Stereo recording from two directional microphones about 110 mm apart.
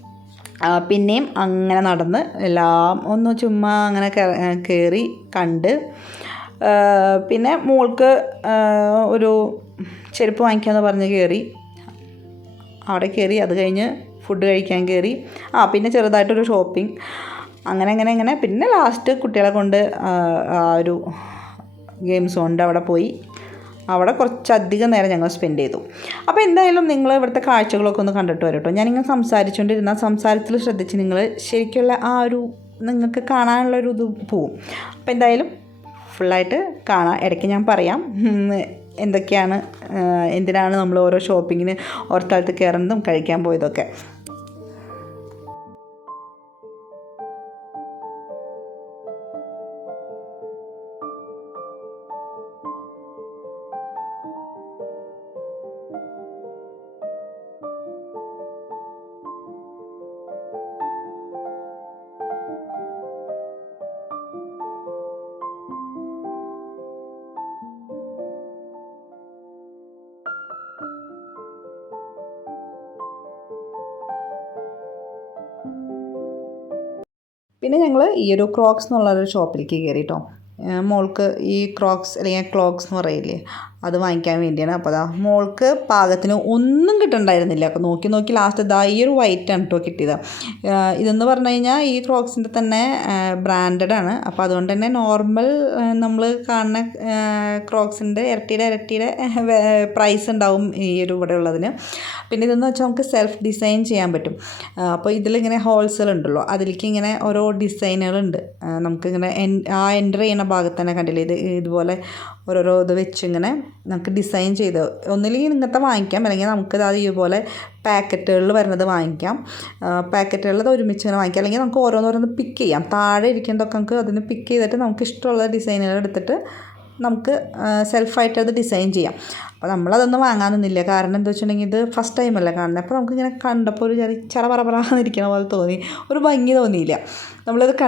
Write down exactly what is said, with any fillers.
പിന്നെയും അങ്ങനെ നടന്ന് എല്ലാം ഒന്ന് ചുമ്മാ അങ്ങനെ കയറി കണ്ട് പിന്നെ മോൾക്ക് ഒരു ചെരുപ്പ് വാങ്ങിക്കാമെന്ന് പറഞ്ഞ് കയറി. അവിടെ കയറി അത് കഴിഞ്ഞ് ഫുഡ് കഴിക്കാൻ കയറി. ആ പിന്നെ ചെറുതായിട്ടൊരു ഷോപ്പിംഗ് അങ്ങനെ അങ്ങനെ അങ്ങനെ പിന്നെ ലാസ്റ്റ് കുട്ടികളെ കൊണ്ട് ആ ഒരു ഗെയിം സോണിൻ്റെ അവിടെ പോയി. അവിടെ കുറച്ചധികം നേരം ഞങ്ങൾ സ്പെൻഡ് ചെയ്തു. അപ്പോൾ എന്തായാലും നിങ്ങൾ ഇവിടുത്തെ കാഴ്ചകളൊക്കെ ഒന്ന് കണ്ടിട്ട് വരും കേട്ടോ. ഞാനിങ്ങനെ സംസാരിച്ചുകൊണ്ടിരുന്ന സംസാരത്തിൽ ശ്രദ്ധിച്ച് നിങ്ങൾ ശരിക്കുള്ള ആ ഒരു നിങ്ങൾക്ക് കാണാനുള്ളൊരു ഇത് പോവും. അപ്പോൾ എന്തായാലും ഫുള്ളായിട്ട് കാണാം. ഇടയ്ക്ക് ഞാൻ പറയാം എന്തൊക്കെയാണ് എന്തിനാണ് നമ്മൾ ഓരോ ഷോപ്പിങ്ങിന് ഓരോ സ്ഥലത്ത് കയറുന്നതും കഴിക്കാൻ പോയതൊക്കെ. പിന്നെ ഞങ്ങൾ ഈ ഒരു ക്രോക്സ് എന്നുള്ളൊരു ഷോപ്പിലേക്ക് കയറി കേട്ടോ. മോൾക്ക് ഈ ക്രോക്സ് അല്ലെങ്കിൽ ക്ലോക്സ് എന്ന് പറയില്ലേ അത് വാങ്ങിക്കാൻ വേണ്ടിയാണ്. അപ്പോൾ അതാ മോൾക്ക് പാകത്തിന് ഒന്നും കിട്ടുന്നുണ്ടായിരുന്നില്ല. അപ്പോൾ നോക്കി നോക്കി ലാസ്റ്റ് ഇതാ ഈ ഒരു വൈറ്റാണ് കേട്ടോ കിട്ടിയത്. ഇതെന്ന് പറഞ്ഞു കഴിഞ്ഞാൽ ഈ ക്രോക്സിൻ്റെ തന്നെ ബ്രാൻഡഡ് ആണ്. അപ്പോൾ അതുകൊണ്ട് തന്നെ നോർമൽ നമ്മൾ കാണുന്ന ക്രോക്സിൻ്റെ ഇരട്ടിയുടെ ഇരട്ടിയുടെ പ്രൈസ് ഉണ്ടാവും ഈ ഒരു ഇവിടെ ഉള്ളതിന്. പിന്നെ ഇതെന്ന് വെച്ചാൽ നമുക്ക് സെൽഫ് ഡിസൈൻ ചെയ്യാൻ പറ്റും. അപ്പോൾ ഇതിലിങ്ങനെ ഹോൾസുകൾ ഉണ്ടല്ലോ, അതിലേക്ക് ഇങ്ങനെ ഓരോ ഡിസൈനുകളുണ്ട്. നമുക്കിങ്ങനെ എൻ ആ എൻ്റർ ചെയ്യുന്ന ഭാഗത്ത് തന്നെ കണ്ടില്ലേ ഇത് ഇതുപോലെ ഓരോരോ ഇത് വെച്ച് ഇങ്ങനെ നമുക്ക് ഡിസൈൻ ചെയ്ത് ഒന്നില്ലെങ്കിൽ ഇങ്ങനത്തെ വാങ്ങിക്കാം, അല്ലെങ്കിൽ നമുക്ക് അത് ഇതുപോലെ പാക്കറ്റുകളിൽ വരുന്നത് വാങ്ങിക്കാം. പാക്കറ്റുകളിൽ ഒരുമിച്ച് ഇങ്ങനെ വാങ്ങിക്കാം, അല്ലെങ്കിൽ നമുക്ക് ഓരോന്നോരോന്ന് പിക്ക് ചെയ്യാം. താഴെ ഇരിക്കുന്നതൊക്കെ നമുക്ക് അതിന് പിക്ക് ചെയ്തിട്ട് നമുക്ക് ഇഷ്ടമുള്ള ഡിസൈനുകൾ എടുത്തിട്ട് നമുക്ക് സെൽഫായിട്ട് അത് ഡിസൈൻ ചെയ്യാം. അപ്പോൾ നമ്മളതൊന്നും വാങ്ങാൻ നിന്നില്ല. കാരണം എന്താ വെച്ചിട്ടുണ്ടെങ്കിൽ ഇത് ഫസ്റ്റ് ടൈമല്ല കാണുന്നത്. അപ്പോൾ നമുക്കിങ്ങനെ കണ്ടപ്പോൾ ഒരു ചെറിയ ചറ പറ പറയാന്നിരിക്കണ പോലെ തോന്നി, ഒരു ഭംഗി തോന്നിയില്ല. നമ്മളത്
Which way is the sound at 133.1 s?
30° left (ahead or behind).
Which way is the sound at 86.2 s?
40° left (ahead or behind).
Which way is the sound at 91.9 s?
45° left (ahead or behind).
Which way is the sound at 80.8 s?
30° left (ahead or behind).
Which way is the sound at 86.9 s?
55° left (ahead or behind).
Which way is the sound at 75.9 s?
10° right (ahead or behind).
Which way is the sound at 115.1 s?
25° left (ahead or behind).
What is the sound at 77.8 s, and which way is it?
Speech, 45° left (ahead or behind).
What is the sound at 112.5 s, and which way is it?
A woman's voice, 30° left (ahead or behind).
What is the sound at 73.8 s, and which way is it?
Music, 10° right (ahead or behind).